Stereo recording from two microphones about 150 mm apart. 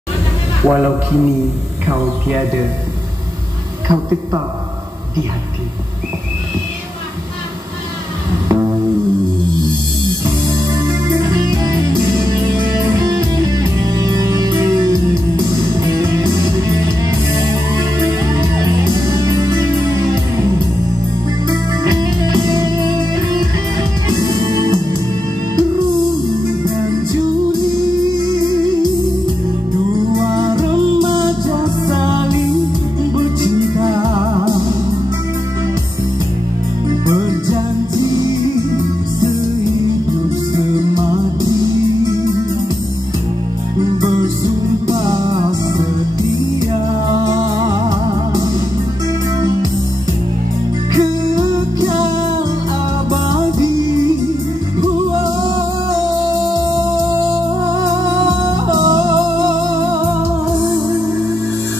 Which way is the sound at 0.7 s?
10° right (ahead or behind).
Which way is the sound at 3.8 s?
25° right (ahead or behind).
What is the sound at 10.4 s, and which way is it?
Music, 25° right (ahead or behind).